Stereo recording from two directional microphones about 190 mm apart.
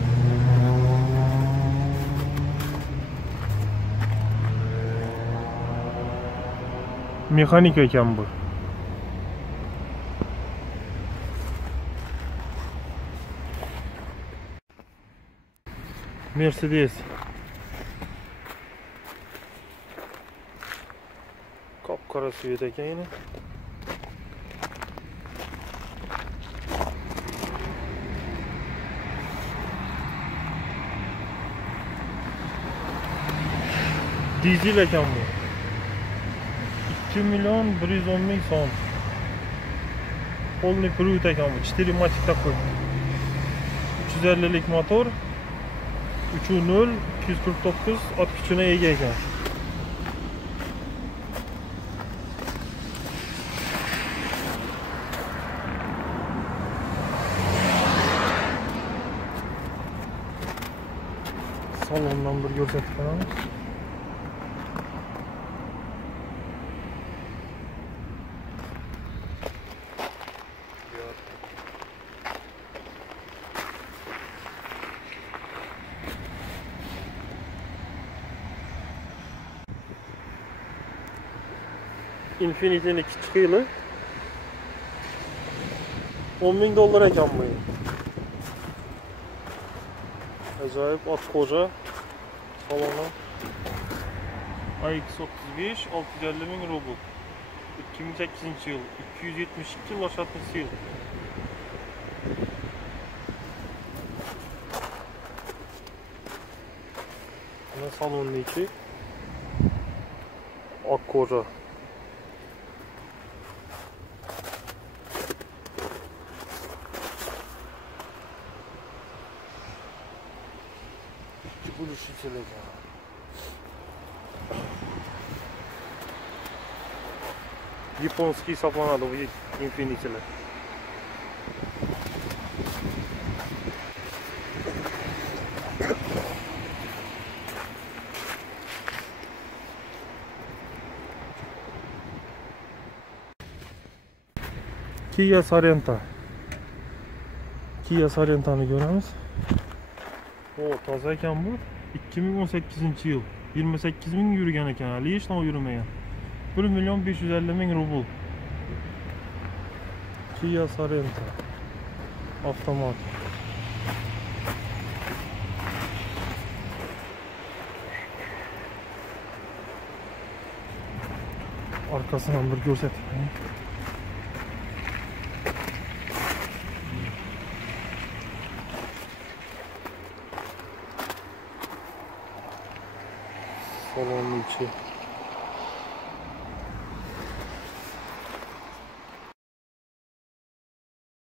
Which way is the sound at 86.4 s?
30° right (ahead or behind).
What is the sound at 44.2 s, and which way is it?
Speech, centre (ahead or behind).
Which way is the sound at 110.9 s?
15° right (ahead or behind).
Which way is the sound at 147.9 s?
20° right (ahead or behind).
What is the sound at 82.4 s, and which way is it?
Speech, 10° right (ahead or behind).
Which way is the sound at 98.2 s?
5° left (ahead or behind).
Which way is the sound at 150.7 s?
5° right (ahead or behind).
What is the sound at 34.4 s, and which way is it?
Speech, 5° right (ahead or behind).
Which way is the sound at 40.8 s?
5° right (ahead or behind).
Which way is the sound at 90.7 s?
20° right (ahead or behind).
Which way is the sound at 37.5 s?
Centre (ahead or behind).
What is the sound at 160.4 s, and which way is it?
Speech, 25° right (ahead or behind).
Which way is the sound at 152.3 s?
5° left (ahead or behind).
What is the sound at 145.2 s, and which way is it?
Speech, 15° right (ahead or behind).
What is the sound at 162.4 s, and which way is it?
Speech, 15° right (ahead or behind).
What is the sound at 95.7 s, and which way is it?
Speech, centre (ahead or behind).